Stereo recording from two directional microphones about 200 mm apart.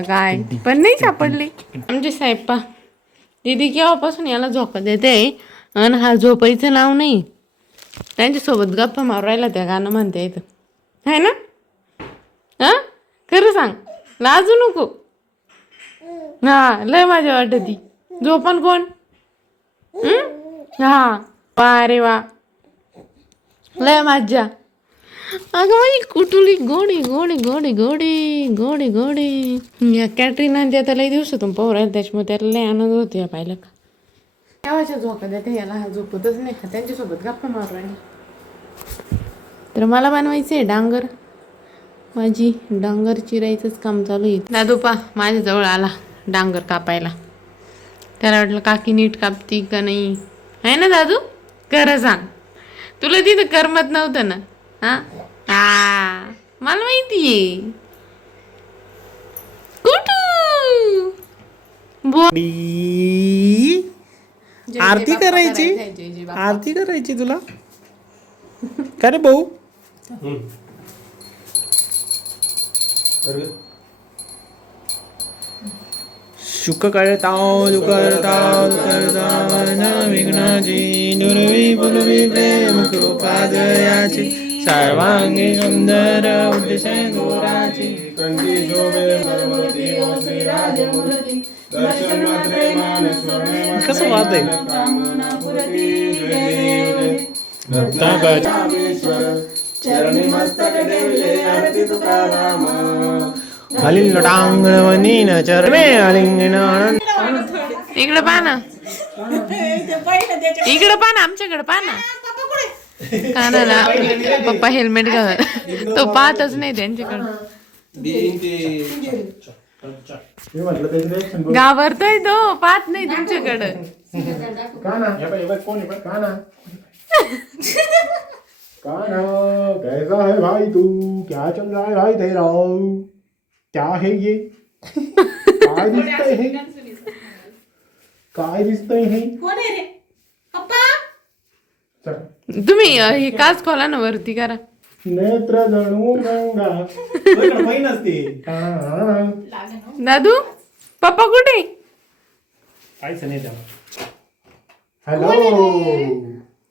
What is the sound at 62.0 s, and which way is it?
Mantra, 5° right (ahead or behind).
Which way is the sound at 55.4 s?
5° left (ahead or behind).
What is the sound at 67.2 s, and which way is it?
Music, 20° right (ahead or behind).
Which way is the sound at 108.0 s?
5° right (ahead or behind).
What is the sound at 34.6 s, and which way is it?
A woman's voice, 10° right (ahead or behind).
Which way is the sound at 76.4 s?
10° right (ahead or behind).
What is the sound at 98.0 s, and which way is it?
Music, 25° right (ahead or behind).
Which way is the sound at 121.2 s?
5° right (ahead or behind).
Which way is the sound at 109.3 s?
45° right (ahead or behind).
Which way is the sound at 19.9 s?
5° right (ahead or behind).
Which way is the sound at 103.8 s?
Centre (ahead or behind).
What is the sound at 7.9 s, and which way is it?
A woman's voice, 5° right (ahead or behind).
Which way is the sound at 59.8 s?
Centre (ahead or behind).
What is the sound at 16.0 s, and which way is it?
A child's voice, 5° right (ahead or behind).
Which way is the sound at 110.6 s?
5° left (ahead or behind).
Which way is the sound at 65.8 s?
5° right (ahead or behind).